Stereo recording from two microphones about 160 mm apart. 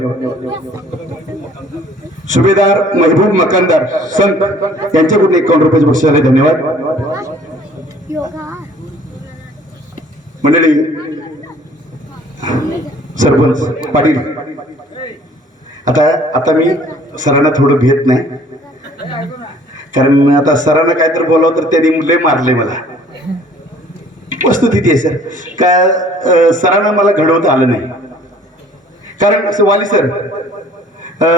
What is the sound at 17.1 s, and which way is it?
A man's voice, 50° right (ahead or behind).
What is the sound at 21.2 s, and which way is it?
A man's voice, 50° right (ahead or behind).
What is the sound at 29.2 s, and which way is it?
A man's voice, 50° right (ahead or behind).